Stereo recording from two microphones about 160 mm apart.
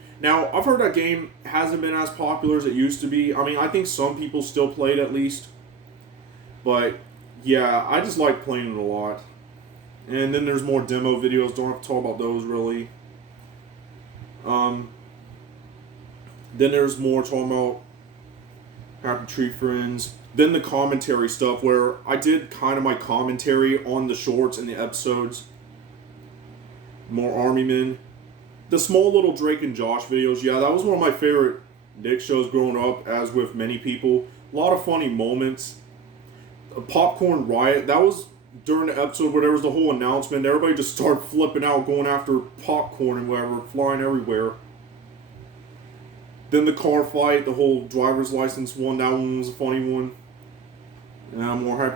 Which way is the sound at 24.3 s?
50° right (ahead or behind).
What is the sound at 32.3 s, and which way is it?
Speech, 55° right (ahead or behind).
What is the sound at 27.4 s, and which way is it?
Speech, 70° right (ahead or behind).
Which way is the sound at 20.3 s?
65° right (ahead or behind).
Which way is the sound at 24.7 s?
70° right (ahead or behind).